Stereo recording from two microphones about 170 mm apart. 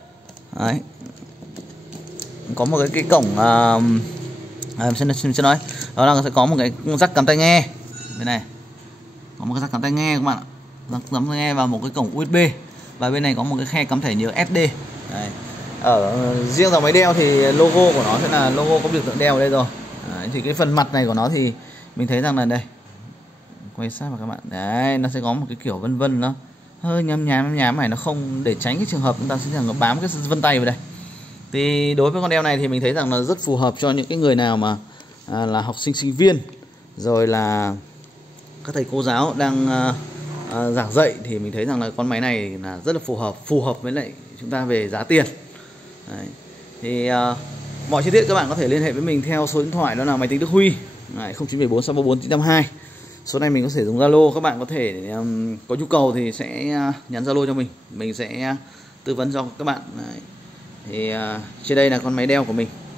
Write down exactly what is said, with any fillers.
Đấy. Có một cái, cái cổng uh, à, xin, xin, xin nói đó là sẽ có một cái jack cắm tai nghe bên này, có một cái jack cắm tai nghe các bạn ạ, jack cắm tai nghe và một cái cổng u ét bê, và bên này có một cái khe cắm thẻ nhớ ét đê. Đấy. Ở riêng dòng máy Dell thì logo của nó sẽ là logo có biểu tượng Dell ở đây rồi. Đấy. Thì cái phần mặt này của nó thì mình thấy rằng là đây, quay sát vào các bạn, đấy, nó sẽ có một cái kiểu vân vân, nó hơi nhám nhám nhám này, nó không để tránh cái trường hợp chúng ta sẽ rằng nó bám cái vân tay vào đây. Thì đối với con Dell này thì mình thấy rằng nó rất phù hợp cho những cái người nào mà à, là học sinh sinh viên, rồi là các thầy cô giáo đang à, à, giảng dạy, thì mình thấy rằng là con máy này là rất là phù hợp, phù hợp với lại chúng ta về giá tiền. Đấy. Thì à, mọi chi tiết các bạn có thể liên hệ với mình theo số điện thoại đó là máy tính Đức Huy không chín bảy bốn sáu ba bốn chín năm hai. Số này mình có thể dùng Zalo, các bạn có thể um, có nhu cầu thì sẽ uh, nhắn Zalo cho mình, mình sẽ uh, tư vấn cho các bạn. Đấy. Thì uh, trên đây là con máy Dell của mình.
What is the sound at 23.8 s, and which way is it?
A man's voice, 10° left (ahead or behind).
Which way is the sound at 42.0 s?
5° left (ahead or behind).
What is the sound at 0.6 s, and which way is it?
Speech, centre (ahead or behind).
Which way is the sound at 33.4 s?
25° left (ahead or behind).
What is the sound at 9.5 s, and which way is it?
A man's voice, centre (ahead or behind).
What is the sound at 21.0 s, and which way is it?
Speech, 20° left (ahead or behind).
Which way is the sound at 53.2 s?
20° left (ahead or behind).